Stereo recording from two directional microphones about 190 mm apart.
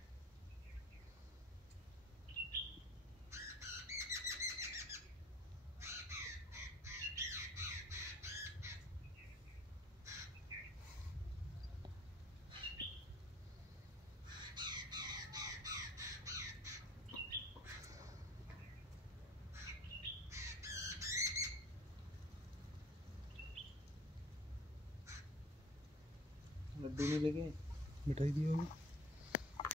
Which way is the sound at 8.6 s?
15° right (ahead or behind).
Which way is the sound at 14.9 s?
20° right (ahead or behind).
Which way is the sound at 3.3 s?
15° right (ahead or behind).